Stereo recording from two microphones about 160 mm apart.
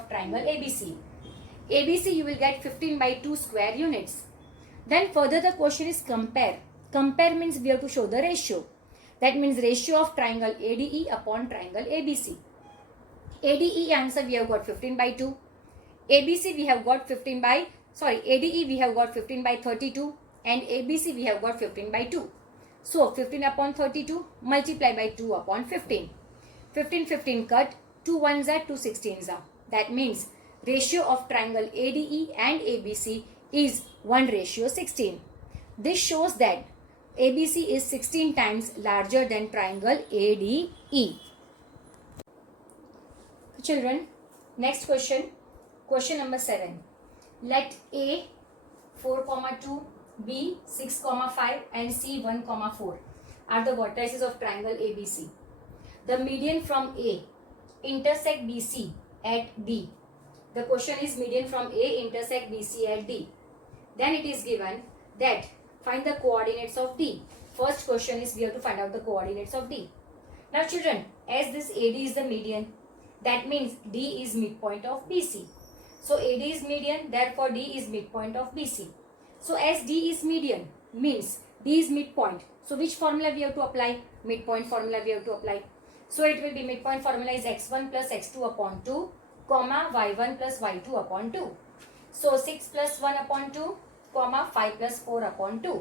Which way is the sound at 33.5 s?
60° right (ahead or behind).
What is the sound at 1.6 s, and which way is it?
A woman's voice, 65° right (ahead or behind).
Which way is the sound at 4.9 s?
55° right (ahead or behind).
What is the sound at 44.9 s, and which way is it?
A woman's voice, 60° right (ahead or behind).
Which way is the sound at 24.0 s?
60° right (ahead or behind).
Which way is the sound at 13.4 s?
70° right (ahead or behind).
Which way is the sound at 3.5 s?
65° right (ahead or behind).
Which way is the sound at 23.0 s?
65° right (ahead or behind).